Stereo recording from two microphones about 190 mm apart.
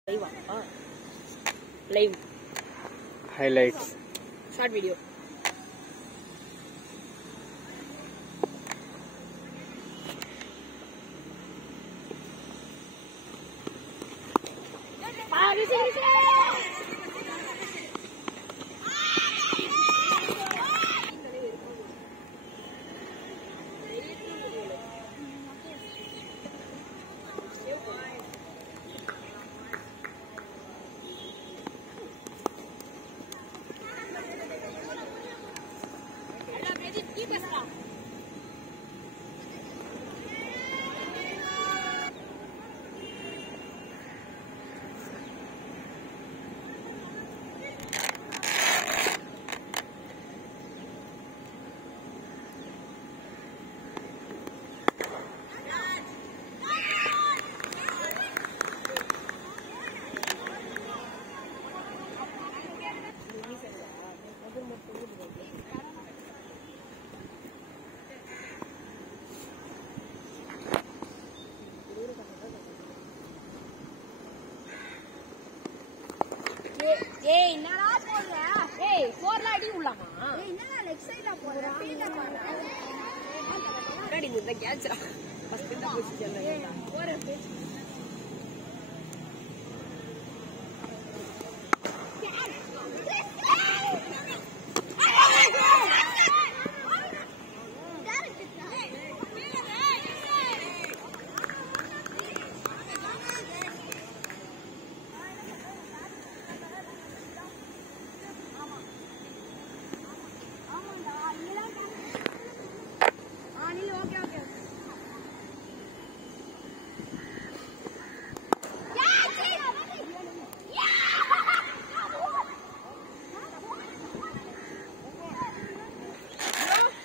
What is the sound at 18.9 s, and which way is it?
Screaming, 35° right (ahead or behind).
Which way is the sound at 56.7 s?
40° right (ahead or behind).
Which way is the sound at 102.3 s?
55° right (ahead or behind).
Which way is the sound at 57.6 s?
50° right (ahead or behind).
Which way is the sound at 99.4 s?
60° left (ahead or behind).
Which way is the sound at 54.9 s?
Centre (ahead or behind).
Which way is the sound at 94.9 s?
35° right (ahead or behind).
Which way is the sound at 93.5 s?
25° right (ahead or behind).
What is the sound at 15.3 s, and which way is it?
Music, 25° right (ahead or behind).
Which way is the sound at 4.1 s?
55° right (ahead or behind).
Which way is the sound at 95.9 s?
40° right (ahead or behind).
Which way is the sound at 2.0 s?
50° right (ahead or behind).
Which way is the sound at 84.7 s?
55° left (ahead or behind).